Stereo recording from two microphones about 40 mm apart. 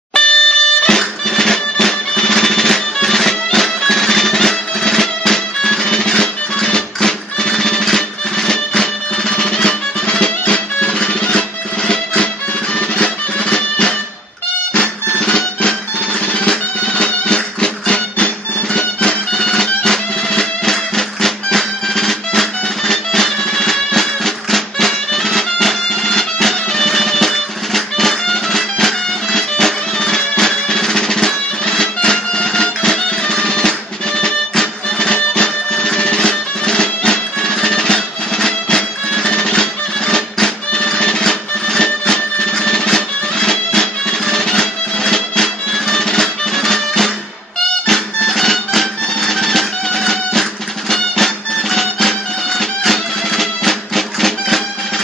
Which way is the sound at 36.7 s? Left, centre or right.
Centre.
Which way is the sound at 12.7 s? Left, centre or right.
Left.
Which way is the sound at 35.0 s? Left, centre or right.
Centre.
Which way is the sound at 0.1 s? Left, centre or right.
Left.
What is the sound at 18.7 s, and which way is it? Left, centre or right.
Music, centre.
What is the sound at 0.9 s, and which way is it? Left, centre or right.
Music, centre.